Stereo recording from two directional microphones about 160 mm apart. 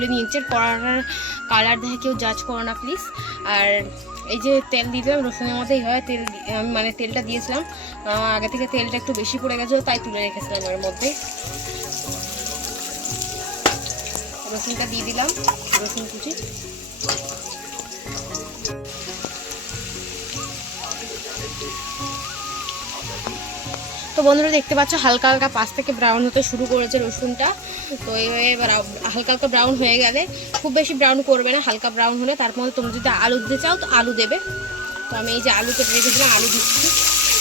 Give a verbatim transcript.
নিয়েছে পরাটার কালার দেখে কেউ জাজ করো না প্লিজ। আর এই যে তেল দিলাম রসুনের মধ্যেই হয় তেল, মানে তেলটা দিয়েছিলাম আগে থেকে, তেলটা একটু বেশি পড়ে গেছিলো তাই তুলে রেখেছিলাম এর মধ্যে। রসুনটা দিয়ে দিলাম, রসুন কুচি, তো বন্ধুরা দেখতে পাচ্ছ হালকা হালকা পাশ থেকে ব্রাউন হতে শুরু করেছে রসুনটা। তো এবার হালকা হালকা ব্রাউন হয়ে গেলে, খুব বেশি ব্রাউন করবে না, হালকা ব্রাউন হলে তারপরে তোমরা যদি আলু দিতে চাও তো আলু দেবে। তো আমি এই যে আলু কেটে রেখেছিলাম আলু দিচ্ছি।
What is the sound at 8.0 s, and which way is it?
Music, 40° right (ahead or behind).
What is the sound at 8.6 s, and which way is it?
Speech, 45° right (ahead or behind).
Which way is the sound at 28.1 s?
55° right (ahead or behind).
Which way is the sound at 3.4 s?
35° right (ahead or behind).